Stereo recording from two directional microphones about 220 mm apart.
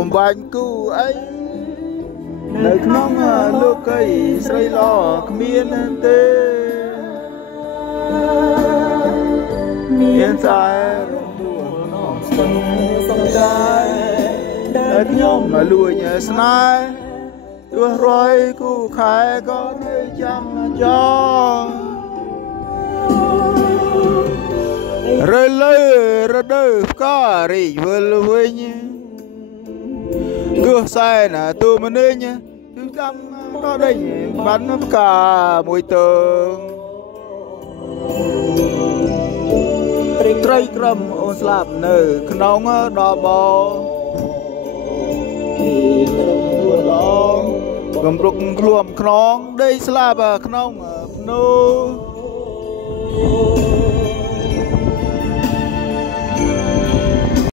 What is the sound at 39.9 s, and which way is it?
Music, 35° left (ahead or behind).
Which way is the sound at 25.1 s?
50° left (ahead or behind).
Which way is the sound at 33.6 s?
45° left (ahead or behind).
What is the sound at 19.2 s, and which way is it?
Music, 35° left (ahead or behind).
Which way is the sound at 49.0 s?
50° left (ahead or behind).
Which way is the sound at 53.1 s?
45° left (ahead or behind).